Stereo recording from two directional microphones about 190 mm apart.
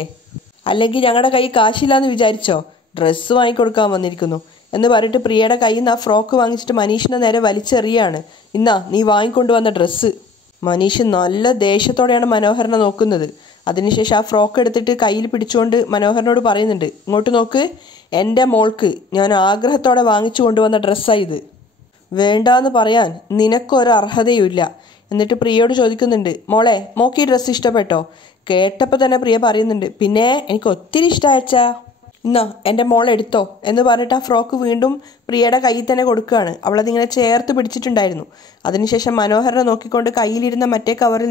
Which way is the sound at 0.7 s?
25° left (ahead or behind).